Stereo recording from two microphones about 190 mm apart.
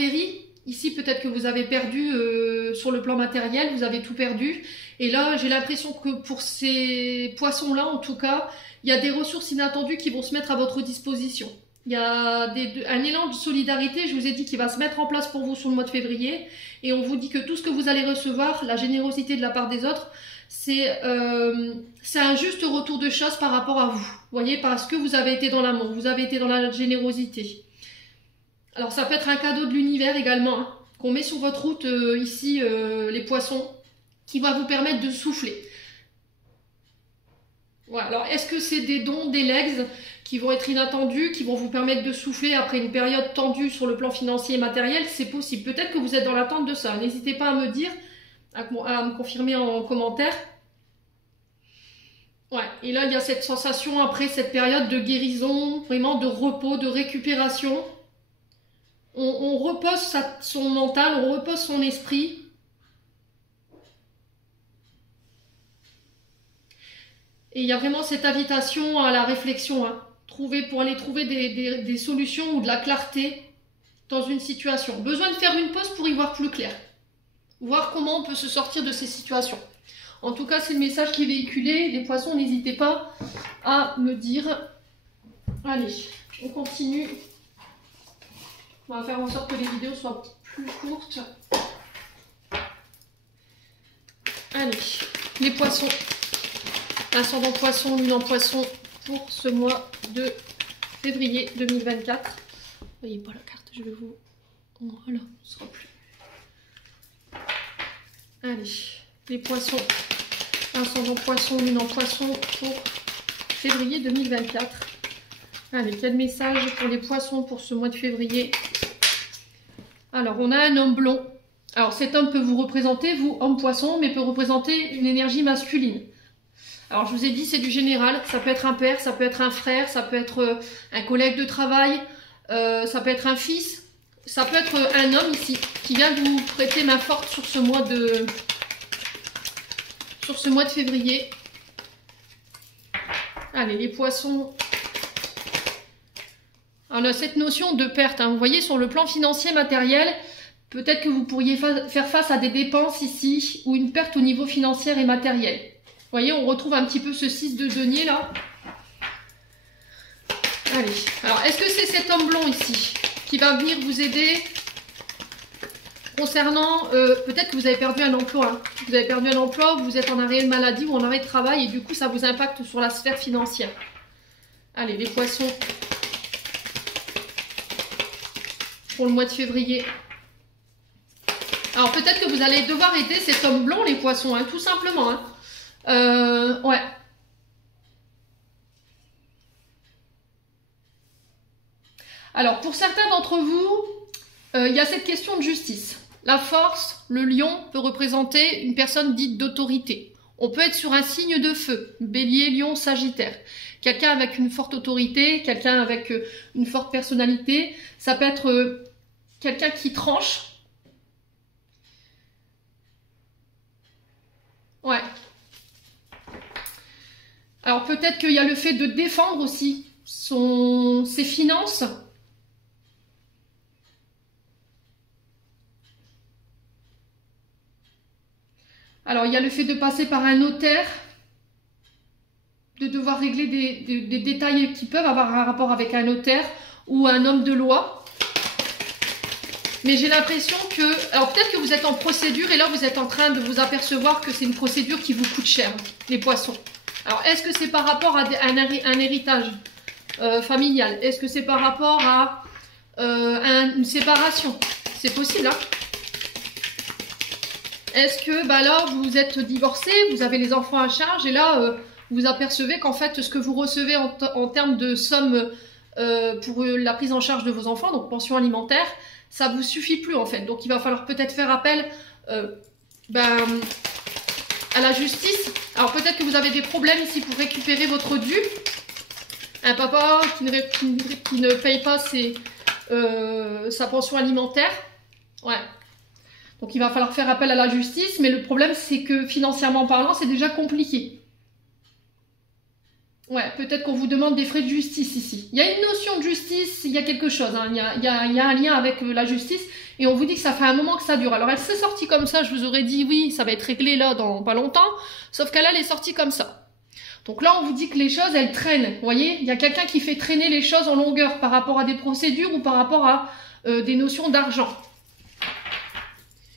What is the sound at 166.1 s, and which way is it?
Speech, 50° right (ahead or behind).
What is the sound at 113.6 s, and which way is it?
A woman's voice, 50° right (ahead or behind).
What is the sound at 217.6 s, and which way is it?
Speech, 55° right (ahead or behind).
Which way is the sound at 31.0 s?
45° right (ahead or behind).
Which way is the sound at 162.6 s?
40° right (ahead or behind).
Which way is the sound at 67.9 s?
40° right (ahead or behind).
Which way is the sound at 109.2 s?
35° right (ahead or behind).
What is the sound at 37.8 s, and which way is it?
A woman's voice, 40° right (ahead or behind).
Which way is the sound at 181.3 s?
45° right (ahead or behind).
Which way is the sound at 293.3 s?
50° right (ahead or behind).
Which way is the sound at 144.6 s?
35° right (ahead or behind).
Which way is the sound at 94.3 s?
40° right (ahead or behind).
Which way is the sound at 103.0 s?
35° right (ahead or behind).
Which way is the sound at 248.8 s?
50° right (ahead or behind).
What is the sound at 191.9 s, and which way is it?
A woman's voice, 50° right (ahead or behind).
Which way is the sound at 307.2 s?
50° right (ahead or behind).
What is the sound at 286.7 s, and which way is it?
A woman's voice, 50° right (ahead or behind).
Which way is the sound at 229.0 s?
50° right (ahead or behind).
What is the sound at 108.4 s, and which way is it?
Speech, 50° right (ahead or behind).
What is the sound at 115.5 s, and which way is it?
Speech, 50° right (ahead or behind).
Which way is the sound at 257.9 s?
50° right (ahead or behind).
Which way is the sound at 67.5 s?
40° right (ahead or behind).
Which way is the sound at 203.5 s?
50° right (ahead or behind).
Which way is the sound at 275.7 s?
45° right (ahead or behind).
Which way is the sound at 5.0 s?
40° right (ahead or behind).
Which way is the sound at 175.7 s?
35° right (ahead or behind).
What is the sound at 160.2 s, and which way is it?
Hands, 35° right (ahead or behind).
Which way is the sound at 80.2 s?
50° right (ahead or behind).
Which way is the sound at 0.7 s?
45° right (ahead or behind).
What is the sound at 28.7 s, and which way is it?
A woman's voice, 45° right (ahead or behind).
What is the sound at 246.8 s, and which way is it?
Speech, 40° right (ahead or behind).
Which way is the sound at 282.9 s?
50° right (ahead or behind).